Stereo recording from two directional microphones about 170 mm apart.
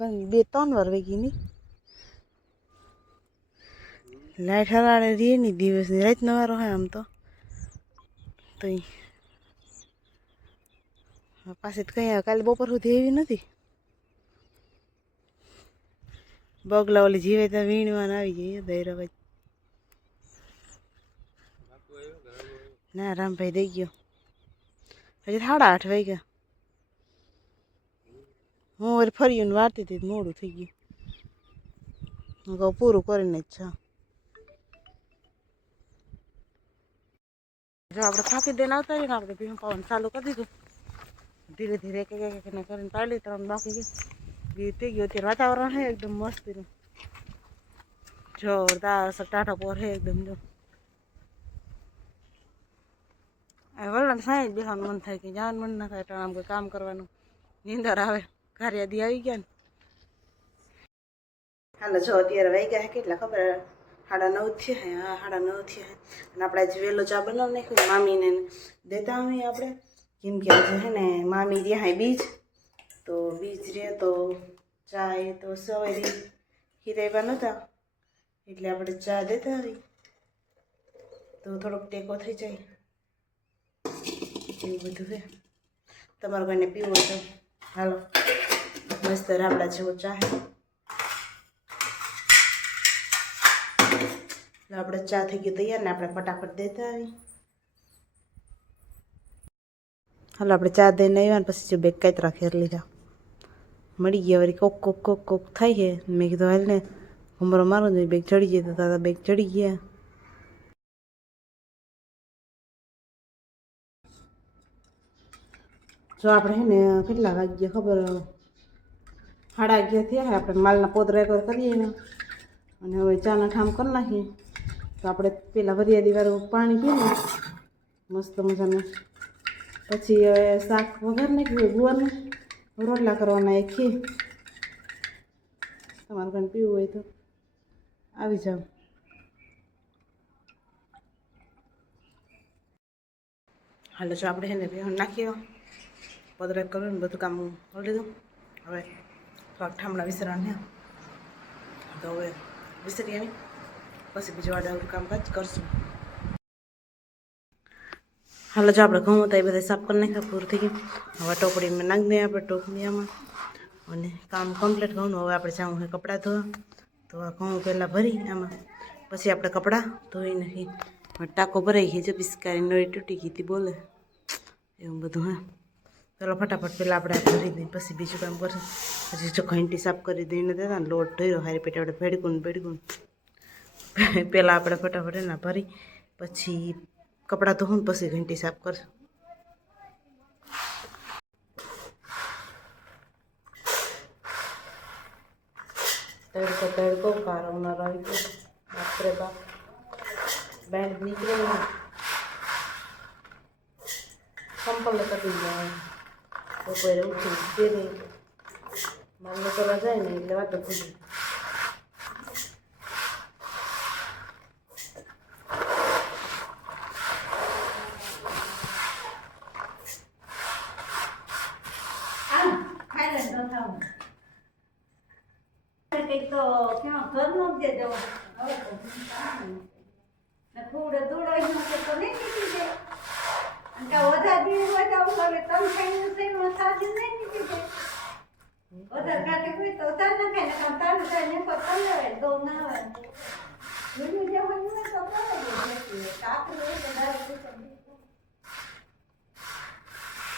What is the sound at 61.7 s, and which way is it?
A woman's voice, 15° right (ahead or behind).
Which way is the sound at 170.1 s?
30° right (ahead or behind).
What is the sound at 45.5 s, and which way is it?
Speech, centre (ahead or behind).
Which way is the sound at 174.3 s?
20° right (ahead or behind).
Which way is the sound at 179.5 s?
10° left (ahead or behind).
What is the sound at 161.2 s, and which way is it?
A woman's voice, 5° right (ahead or behind).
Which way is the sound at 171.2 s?
10° right (ahead or behind).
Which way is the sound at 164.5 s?
Centre (ahead or behind).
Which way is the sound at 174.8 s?
10° right (ahead or behind).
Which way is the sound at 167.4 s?
20° right (ahead or behind).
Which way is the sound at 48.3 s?
5° right (ahead or behind).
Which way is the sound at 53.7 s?
10° left (ahead or behind).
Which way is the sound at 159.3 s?
15° right (ahead or behind).